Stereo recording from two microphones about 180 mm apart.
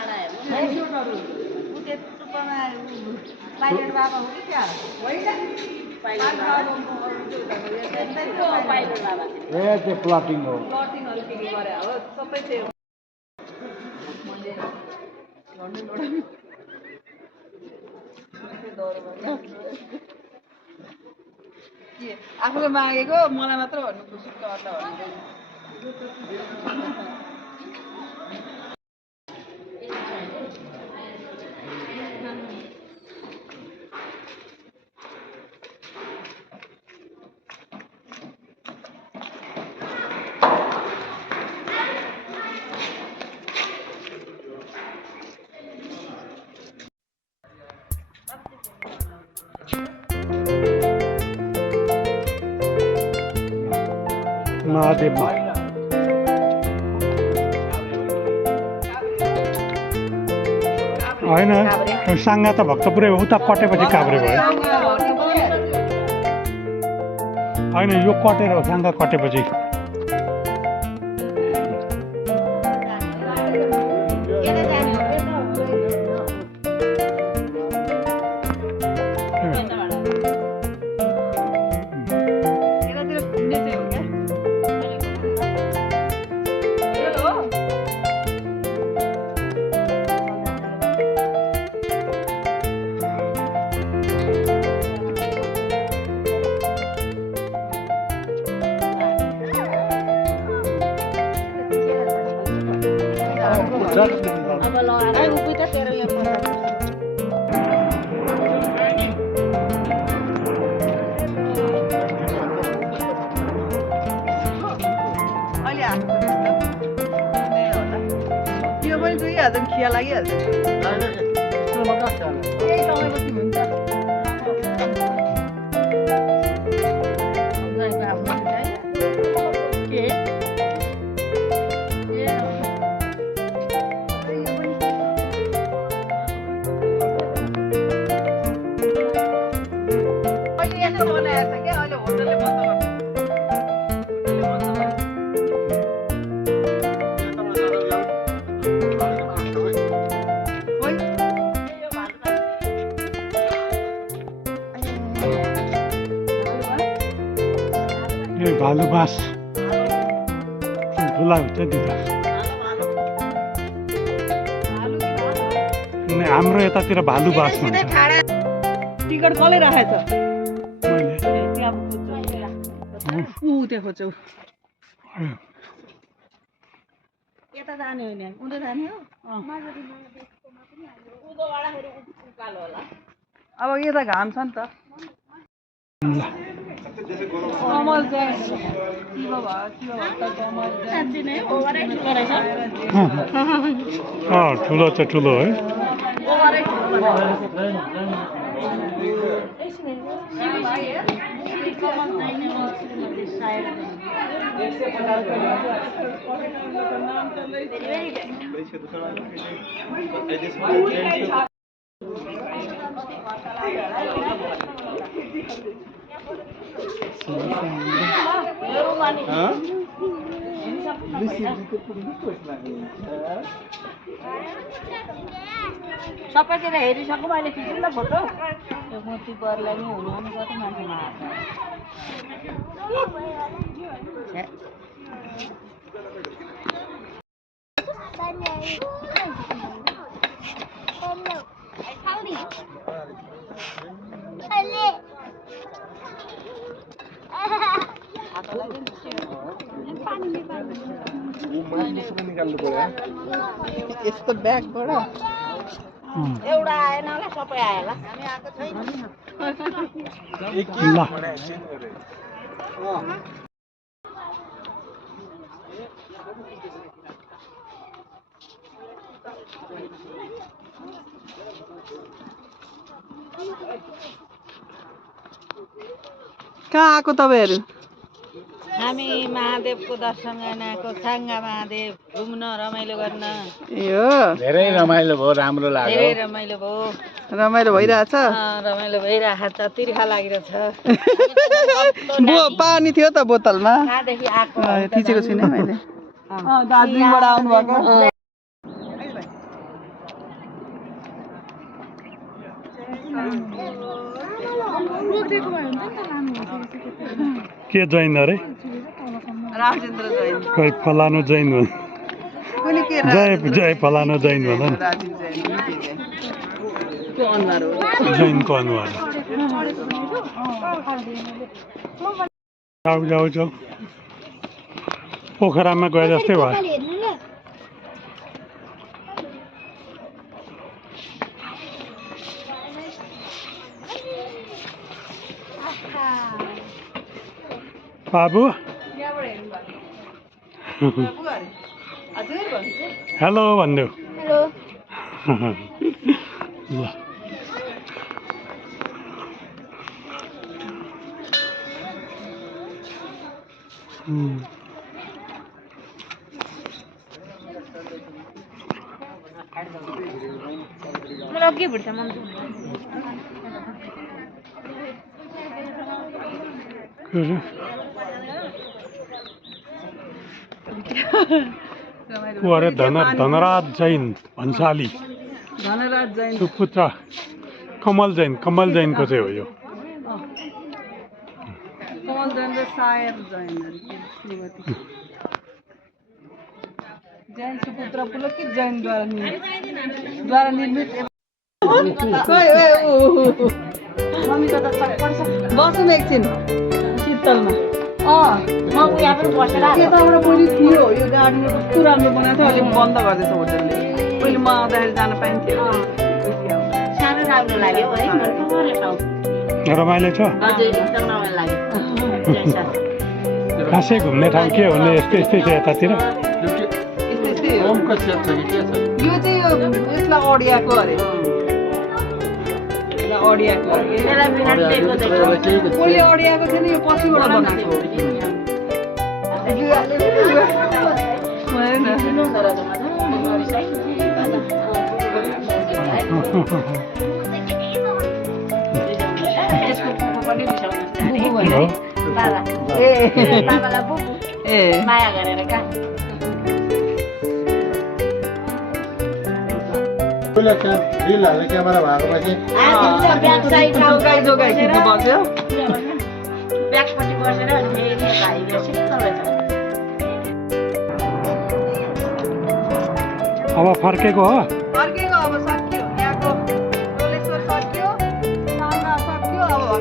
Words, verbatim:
pilot बाबा हो क्या वही ना पायलट बाबा को पायलट बाबा ए ते प्लॉटिंग हो प्लॉटिंग हरु के गरे हो सबै थियो मैले लन्डन ओडा डर भयो के आफूले मागेको मलाई मात्र भन्नु खुसीको अर्थ भन्नु महादेव होइन साङ्गा त भक्तपुरै हो उता कटेपछि काभ्रे भयो होइन यो कटेर हो साङ्गा कटेपछि अब लगाएर उभी त तेरो यो अहिले हाल्नु यो पनि दुई हजार खिया लागिहाल्छ यही तपाईँको हुन्छ भालु बाँस ठुला हुन्छ दिँदा हाम्रो यतातिर भालु बाँस भन्छ टिकट कसले राखेछ ऊ त्यहाँ खोज्छौ यता जाने हो नि उता जाने हो अब यता घाम छ नि त कमल चाहिँ शिव भयो शिव भक्त कमल ठुलो चाहिँ ठुलो है सबैतिर हेरिसक्नु मैले खिच्नु ल फोटो त्यो मूर्ति परलाई नि हुनु अनि कति मान्छे मार्छ यस्तो ब्यागबाट एउटा आएन होला सबै आयो होला हामी आएको छैन ल कहाँ आएको तपाईहरु हामी महादेवको दर्शन गर्न आएको छाङ्गा महादेव घुम्न रमाइलो गर्न यो धेरै रमाइलो भयो राम्रो लाग्यो धेरै रमाइलो भयो रमाइलो भइराछ अ रमाइलो भइराछ तिर्खा लागिरहेछ बो पानी थियो त बोतलमा कहाँदेखि आएको थिचेको छैन मैले अ दार्जिलिङबाट आउनु भएको के जैन रे राजेन्द्र जैन कोही फलानु जैन हो कुनी के जय जय फलानु जैन हो न राजीव जैन के अनुहार हो जैन को अनुहार जाऊ जाऊ जाऊ पोखरामा गए जस्तै भयो बाबू हेलो भन्नु हेलो मलाई अघि बिड्छ मन को अरे धन धनराज जैन भन्साली धनराज जैन सुपुत्र कमल जैन कमल जैन को चाहिँ हो यो कमल जैन र सायर जैन श्रीमती जैन सुपुत्र पुलकित जैन द्वारा निर्मित द्वारा निर्मित कोही ओ मम्मी त छक्कर छ बसौँ एकछिन शीतलमा अ म उया पनि बसेर के त हाम्रो पनि थियो यो गाडी कस्तो राम्रो बनाएको थियो अहिले बन्द गर्दैछ होटलले पहिले म आउँदाखेरि जान पाइन्थ्यो सानो राम्रो लाग्यो है मनले ठाउँ रमाइलो छ हजुर एकदम रमाइलो लाग्यो खासै घुम्ने ठाउँ के हो यस्तो यस्तै छ यतातिर यस्तै यस्तै होमको सेट छ कि के छ यो चाहिँ यसलाई अडियाको अरे अडियाको यसलाई बिना टेको देख्यो कोले अडियाको छैन यो पछिबाट बनाएको बाबालाई बुबु ए माया गरेर का रील हाल्ने क्यामेरा भएपछि ब्याक साइड जोगाइ जोगाइ खिच्नु पर्छ ब्याकपट्टि बसेर फेरि भाइले शीतल छ अब फर्केको हो फर्केको अब सकियो यहाँको डोलेश्वर सकियो साना सकियो अब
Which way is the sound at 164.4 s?
Centre (ahead or behind).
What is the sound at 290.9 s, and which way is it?
Speech, centre (ahead or behind).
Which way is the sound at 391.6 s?
25° left (ahead or behind).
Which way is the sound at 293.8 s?
15° left (ahead or behind).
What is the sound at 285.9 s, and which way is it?
Speech, 10° left (ahead or behind).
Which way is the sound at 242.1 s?
30° left (ahead or behind).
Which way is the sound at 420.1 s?
20° left (ahead or behind).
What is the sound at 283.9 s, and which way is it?
Speech, 10° right (ahead or behind).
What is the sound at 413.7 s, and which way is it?
Speech, centre (ahead or behind).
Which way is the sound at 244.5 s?
20° left (ahead or behind).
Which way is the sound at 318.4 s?
15° right (ahead or behind).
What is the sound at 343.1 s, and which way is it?
Speech, 5° right (ahead or behind).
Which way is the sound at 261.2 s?
25° right (ahead or behind).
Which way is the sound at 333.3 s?
Centre (ahead or behind).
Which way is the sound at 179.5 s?
15° right (ahead or behind).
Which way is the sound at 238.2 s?
30° left (ahead or behind).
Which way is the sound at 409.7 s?
5° right (ahead or behind).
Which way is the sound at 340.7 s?
5° right (ahead or behind).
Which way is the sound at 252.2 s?
55° right (ahead or behind).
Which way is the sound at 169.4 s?
40° right (ahead or behind).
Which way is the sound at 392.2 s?
35° left (ahead or behind).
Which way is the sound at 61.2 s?
15° right (ahead or behind).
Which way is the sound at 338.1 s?
10° right (ahead or behind).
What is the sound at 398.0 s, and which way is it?
A child's voice, 20° right (ahead or behind).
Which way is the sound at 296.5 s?
50° left (ahead or behind).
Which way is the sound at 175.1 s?
5° right (ahead or behind).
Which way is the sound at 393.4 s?
Centre (ahead or behind).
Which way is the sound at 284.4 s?
20° right (ahead or behind).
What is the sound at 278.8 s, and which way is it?
Speech, 10° left (ahead or behind).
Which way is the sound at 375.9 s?
90° left.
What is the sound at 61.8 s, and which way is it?
Speech, centre (ahead or behind).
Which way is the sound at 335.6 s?
30° left (ahead or behind).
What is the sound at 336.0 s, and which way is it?
Speech, 45° left (ahead or behind).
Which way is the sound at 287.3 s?
5° right (ahead or behind).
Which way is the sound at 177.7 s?
25° right (ahead or behind).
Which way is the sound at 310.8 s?
15° right (ahead or behind).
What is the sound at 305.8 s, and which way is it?
Wild animals, 25° left (ahead or behind).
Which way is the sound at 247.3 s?
15° left (ahead or behind).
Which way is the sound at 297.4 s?
40° right (ahead or behind).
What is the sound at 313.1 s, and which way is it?
A man's voice, 15° right (ahead or behind).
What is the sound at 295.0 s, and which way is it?
Speech, 5° right (ahead or behind).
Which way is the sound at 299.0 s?
Centre (ahead or behind).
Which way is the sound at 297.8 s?
55° right (ahead or behind).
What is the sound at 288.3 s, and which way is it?
Speech, 10° left (ahead or behind).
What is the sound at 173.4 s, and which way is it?
Speech, 90° right.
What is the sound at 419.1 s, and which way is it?
Music, 25° left (ahead or behind).